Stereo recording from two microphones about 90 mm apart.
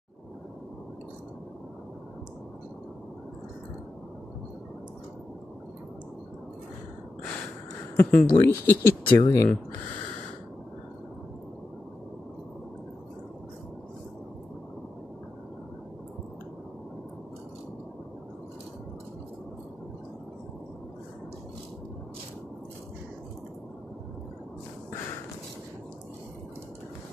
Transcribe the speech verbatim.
What are you doing?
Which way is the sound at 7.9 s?
10° left (ahead or behind).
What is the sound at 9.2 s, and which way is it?
Speech, 35° left (ahead or behind).